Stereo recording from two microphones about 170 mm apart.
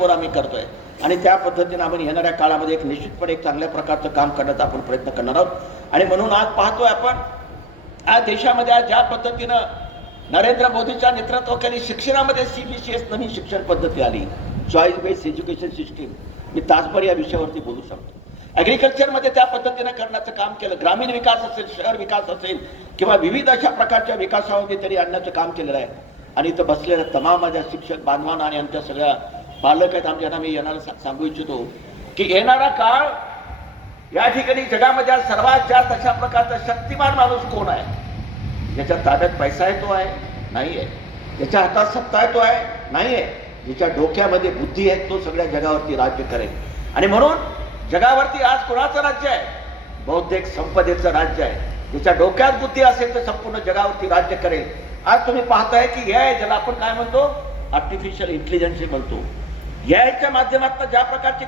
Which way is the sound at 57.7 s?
35° left (ahead or behind).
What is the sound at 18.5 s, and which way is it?
A man's voice, 40° left (ahead or behind).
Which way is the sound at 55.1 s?
10° right (ahead or behind).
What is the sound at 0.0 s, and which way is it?
A man's voice, 40° left (ahead or behind).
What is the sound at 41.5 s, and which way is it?
A man's voice, 25° left (ahead or behind).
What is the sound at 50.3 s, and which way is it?
Speech, 5° left (ahead or behind).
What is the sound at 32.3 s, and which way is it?
A man's voice, 5° right (ahead or behind).